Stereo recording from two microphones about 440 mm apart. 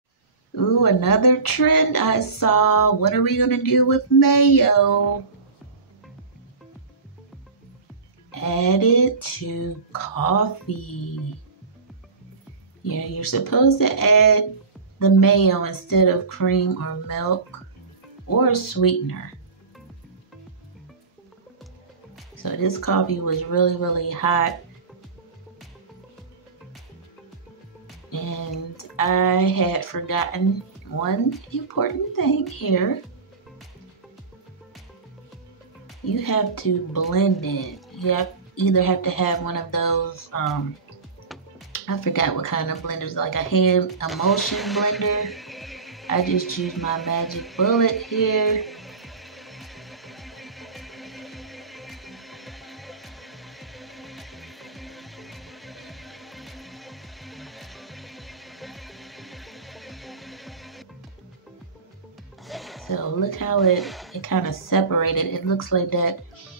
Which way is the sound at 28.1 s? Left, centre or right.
Left.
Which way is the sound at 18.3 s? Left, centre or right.
Left.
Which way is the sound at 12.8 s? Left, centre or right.
Left.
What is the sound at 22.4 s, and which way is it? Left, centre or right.
Speech, left.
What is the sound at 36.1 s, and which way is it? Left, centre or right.
Speech, left.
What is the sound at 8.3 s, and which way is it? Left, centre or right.
Speech, left.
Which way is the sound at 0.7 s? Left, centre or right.
Left.